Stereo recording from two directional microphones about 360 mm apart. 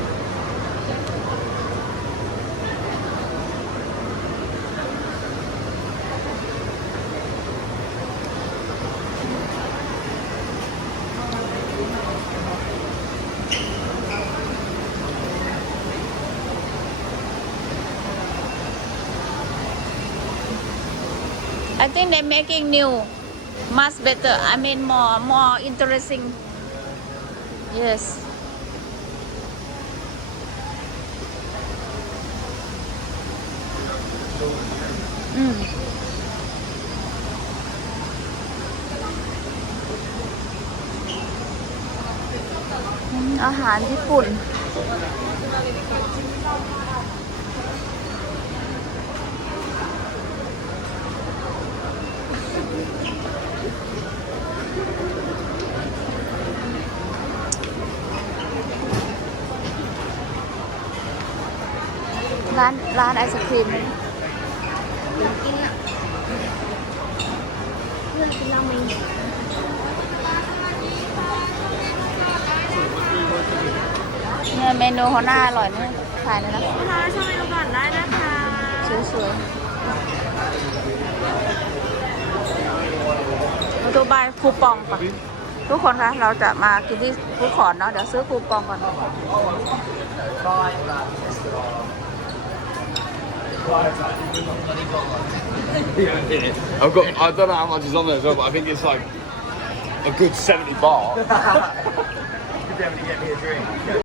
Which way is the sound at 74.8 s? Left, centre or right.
Centre.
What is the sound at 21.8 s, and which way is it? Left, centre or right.
A woman's voice, centre.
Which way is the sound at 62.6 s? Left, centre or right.
Centre.